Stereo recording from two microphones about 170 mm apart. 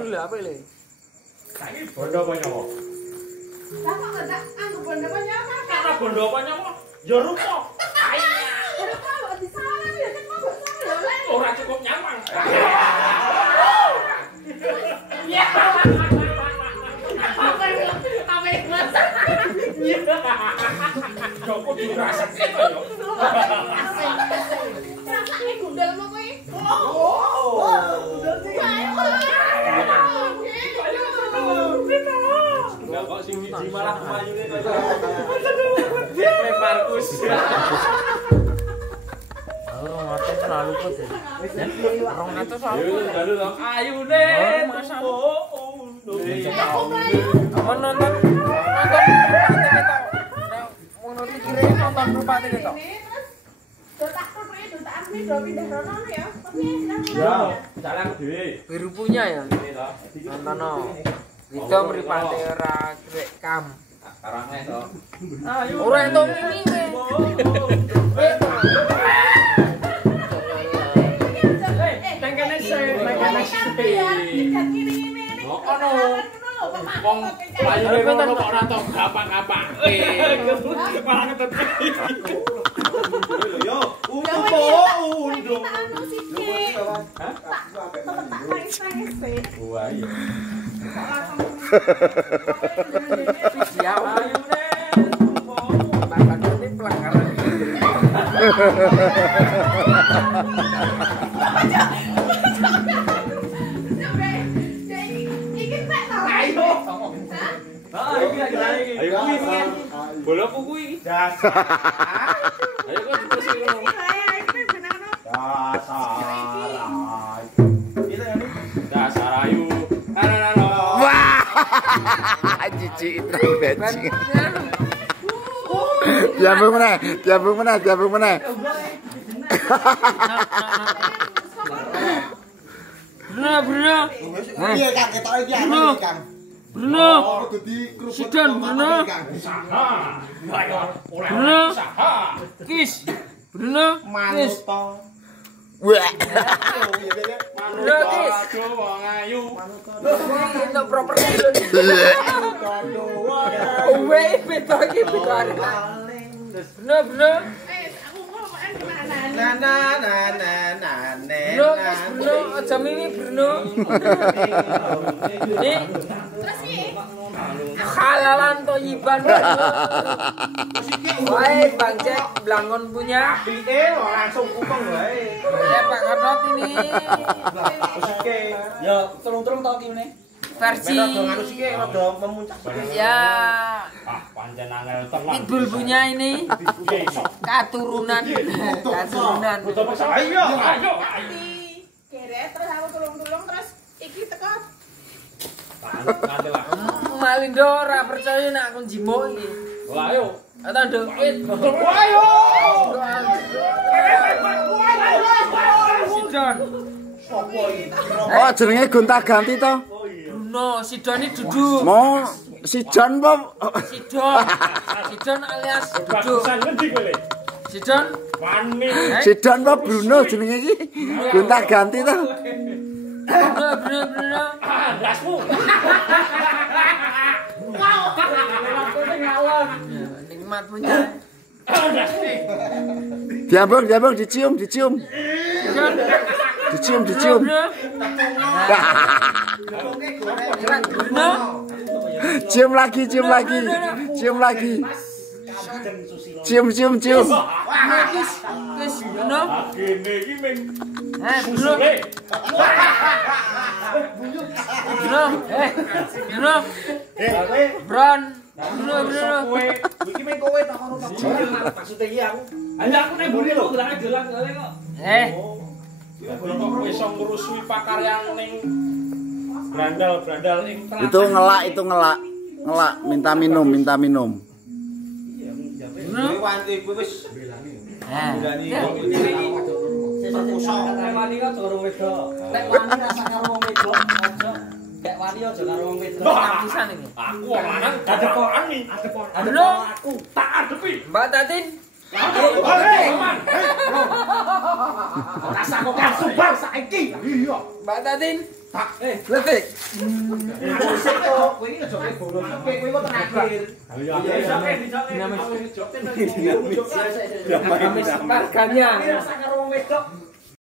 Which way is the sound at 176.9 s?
10° left (ahead or behind).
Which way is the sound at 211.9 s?
10° left (ahead or behind).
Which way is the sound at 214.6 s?
10° left (ahead or behind).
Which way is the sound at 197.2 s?
10° right (ahead or behind).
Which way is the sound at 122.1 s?
5° left (ahead or behind).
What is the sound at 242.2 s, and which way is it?
Music, 10° left (ahead or behind).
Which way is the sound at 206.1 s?
5° right (ahead or behind).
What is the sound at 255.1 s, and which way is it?
Speech, 5° right (ahead or behind).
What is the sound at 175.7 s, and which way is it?
Speech, 5° right (ahead or behind).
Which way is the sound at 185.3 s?
Centre (ahead or behind).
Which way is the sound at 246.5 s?
10° left (ahead or behind).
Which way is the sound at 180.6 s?
Centre (ahead or behind).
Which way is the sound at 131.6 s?
5° left (ahead or behind).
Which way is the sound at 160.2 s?
30° right (ahead or behind).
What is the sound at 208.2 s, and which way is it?
Speech, 5° left (ahead or behind).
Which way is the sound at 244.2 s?
15° left (ahead or behind).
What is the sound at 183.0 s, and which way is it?
Speech, centre (ahead or behind).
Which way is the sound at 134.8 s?
45° right (ahead or behind).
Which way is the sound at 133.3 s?
5° right (ahead or behind).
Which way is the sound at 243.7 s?
5° right (ahead or behind).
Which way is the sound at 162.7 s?
5° right (ahead or behind).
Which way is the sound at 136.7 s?
35° right (ahead or behind).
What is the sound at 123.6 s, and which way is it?
Speech, 5° left (ahead or behind).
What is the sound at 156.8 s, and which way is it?
A woman's voice, 5° left (ahead or behind).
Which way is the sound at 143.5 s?
30° right (ahead or behind).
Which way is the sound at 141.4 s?
25° right (ahead or behind).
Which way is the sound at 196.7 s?
10° left (ahead or behind).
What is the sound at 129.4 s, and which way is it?
Speech, 10° left (ahead or behind).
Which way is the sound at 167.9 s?
Centre (ahead or behind).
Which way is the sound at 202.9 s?
5° right (ahead or behind).